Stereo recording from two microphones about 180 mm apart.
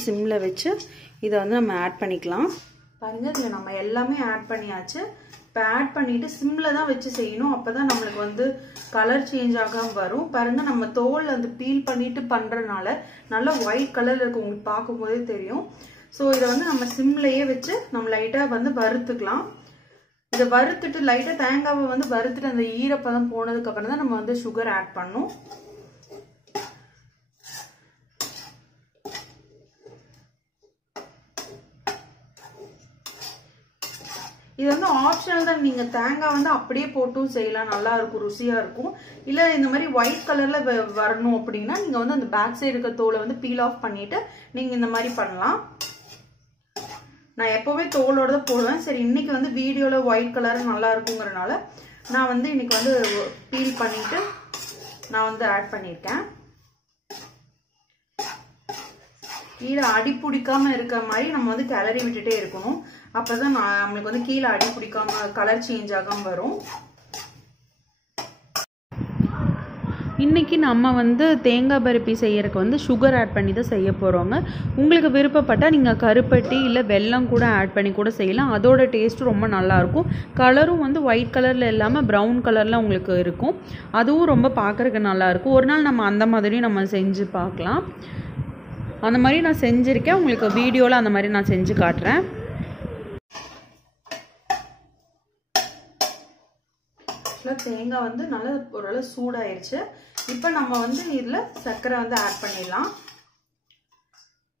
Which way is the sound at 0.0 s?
Centre (ahead or behind).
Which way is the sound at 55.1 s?
15° left (ahead or behind).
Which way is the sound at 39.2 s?
15° left (ahead or behind).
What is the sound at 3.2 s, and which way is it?
Speech, 20° left (ahead or behind).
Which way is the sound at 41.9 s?
20° left (ahead or behind).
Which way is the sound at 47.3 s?
15° left (ahead or behind).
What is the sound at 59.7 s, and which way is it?
Speech, 15° left (ahead or behind).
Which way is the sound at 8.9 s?
15° left (ahead or behind).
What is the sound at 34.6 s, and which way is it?
A woman's voice, 15° left (ahead or behind).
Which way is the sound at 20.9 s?
15° left (ahead or behind).